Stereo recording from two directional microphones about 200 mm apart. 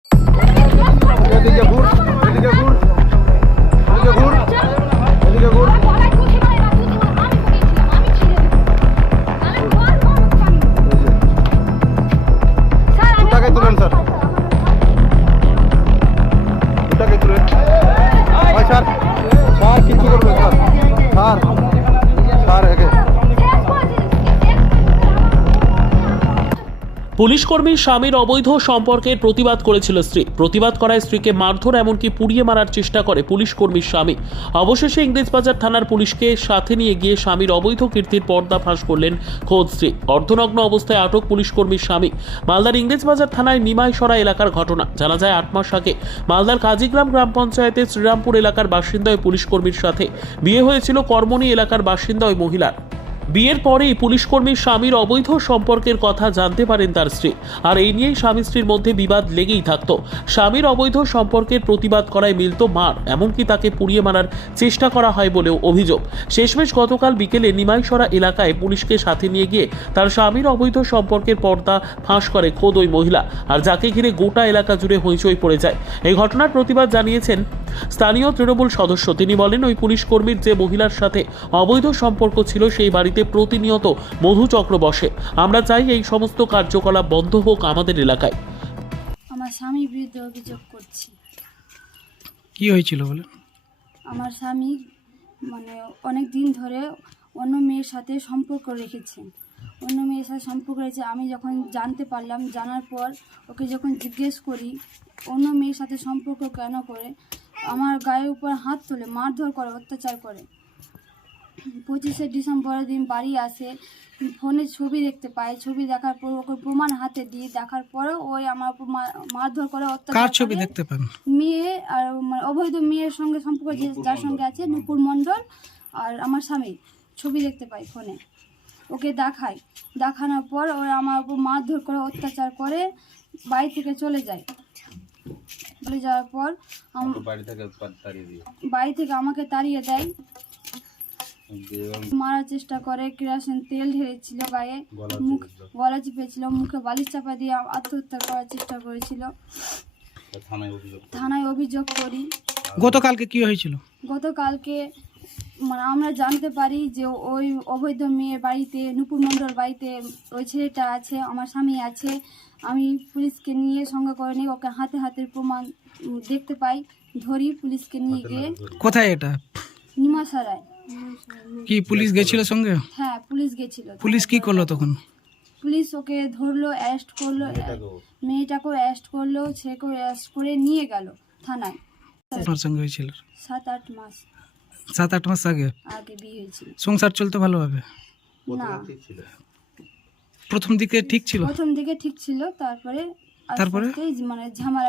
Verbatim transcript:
এদিকে ঘুর, এদিকে ঘুর, এদিকে ঘুর, এদিকে ঘুর। দুটাকে তুলেন স্যার, দুটাকে তুলেন। ভাই স্যার, স্যার কিছু করবেন স্যার, স্যার স্যার একে। পুলিশ কর্মীর স্বামীর অবৈধ সম্পর্কের প্রতিবাদ করেছিল স্ত্রী। প্রতিবাদ করায় স্ত্রীকে মারধর এমনকি পুড়িয়ে মারার চেষ্টা করে পুলিশ কর্মীর স্বামী। অবশেষে ইংরেজবাজার থানার পুলিশকে সাথে নিয়ে গিয়ে স্বামীর অবৈধ কীর্তির পর্দা ফাঁস করলেন খোদ স্ত্রী। অর্ধনগ্ন অবস্থায় আটক পুলিশ কর্মীর স্বামী। মালদার ইংরেজবাজার থানায় নিমাইসরা এলাকার ঘটনা। জানা যায় আট মাস আগে মালদার কাজীগ্রাম গ্রাম পঞ্চায়েতের শ্রীরামপুর এলাকার বাসিন্দা ওই পুলিশ কর্মীর সাথে বিয়ে হয়েছিল কর্মণী এলাকার বাসিন্দা ওই মহিলার। বিয়ের পরেই পুলিশ কর্মীর স্বামীর অবৈধ সম্পর্কের কথা জানতে পারেন তার স্ত্রী, আর এই নিয়েই স্বামী স্ত্রীর মধ্যে বিবাদ লেগেই থাকতো। স্বামীর অবৈধ সম্পর্কের প্রতিবাদ করায় মিলত মার, এমনকি তাকে পুড়িয়ে মারার চেষ্টা করা হয় বলেও অভিযোগ। শেষমেশ গতকাল বিকেলে নিমাইসরা এলাকায় পুলিশকে সাথে নিয়ে গিয়ে তার স্বামীর অবৈধ সম্পর্কের পর্দা ফাঁস করে খোদ ওই মহিলা, আর যাকে ঘিরে গোটা এলাকা জুড়ে হইচই পড়ে যায়। এই ঘটনার প্রতিবাদ জানিয়েছেন স্থানীয় তৃণমূল সদস্য। তিনি বলেন, ওই পুলিশ কর্মীর যে মহিলার সাথে অবৈধ সম্পর্ক ছিল সেই বাড়িতে প্রতিনিয়ত মধুচক্র বসে। আমরা চাই এই সমস্ত কার্যকলাপ বন্ধ হোক আমাদের এলাকায়। আমার স্বামীর বিরুদ্ধে অভিযোগ করছি। কি হয়েছিল বলে? আমার স্বামী মানে অনেক দিন ধরে অন্য মেয়ের সাথে সম্পর্ক রেখেছে, অন্য মেয়ের সাথে সম্পর্ক রেখেছে। আমি যখন জানতে পারলাম, জানার পর ওকে যখন জিজ্ঞেস করি অন্য মেয়ের সাথে সম্পর্ক কেন করে, আমার গায়ের উপর হাত তোলে, মারধর করে, অত্যাচার করে। পঁচিশে ডিসেম্বরের দিন বাড়ি আসে, ফোনে ছবি দেখতে পাই, ছবি দেখার পর ওকে প্রমাণ হাতে দিই, দেখার পরেও ওই আমার উপর মারধর করে, অত্যাচার। ছবি দেখতে পান? মেয়ে আর মানে অবৈধ মেয়ের সঙ্গে সম্পর্ক যার সঙ্গে আছে, নুপুর মণ্ডল আর আমার স্বামী, ছবি দেখতে পাই ফোনে। ওকে দেখাই, দেখানোর পর ওই আমার উপর মারধর করে, অত্যাচার করে, বাড়ি থেকে চলে যায়। চলে যাওয়ার পর বাড়ি থেকে আমাকে তাড়িয়ে দেয়, মারার চেষ্টা করে। কেরোসিন তেল ঢেলেছিল গায়ে, মুখ গলা চিপেছিল, মুখে বালিশ চাপা দিয়ে আত্মহত্যা করার চেষ্টা করেছিল। থানায় অভিযোগ করি। গতকালকে কি হয়েছিল? গতকালকে মানে আমরা জানতে পারি যে ওই অবৈধ মেয়ের বাড়িতে, নুপুর মণ্ডল বাড়িতে ওই ছেলেটা আছে, আমার স্বামী আছে। আমি পুলিশকে নিয়ে সঙ্গে করে নিয়ে ওকে হাতে হাতের প্রমাণ দেখতে পাই, ধরি, পুলিশকে নিয়ে গিয়ে। কোথায় এটা? নিমাইসরায়। কি পুলিশ গেছিল সঙ্গে? হ্যাঁ, পুলিশ গেছিল। পুলিশ কি করলো তখন? পুলিশ ওকে ধরলো, অ্যারেস্ট করলো, মেয়েটাকেও অ্যারেস্ট করলো, ছেলেকেও অ্যারেস্ট করে নিয়ে গেল থানায়। আপনার সঙ্গে হয়েছিল? সাত আট মাস। সাত আট মাস আগে আগে বিয়ে হয়েছিল। সংসার চলতে ভালোভাবে? না, প্রথম দিকে ঠিক ছিল। প্রথম দিকে ঠিক ছিল, তারপরে তারপরে মানে ঝামেলা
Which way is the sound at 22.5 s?
10° left (ahead or behind).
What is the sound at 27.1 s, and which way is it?
Speech, 20° right (ahead or behind).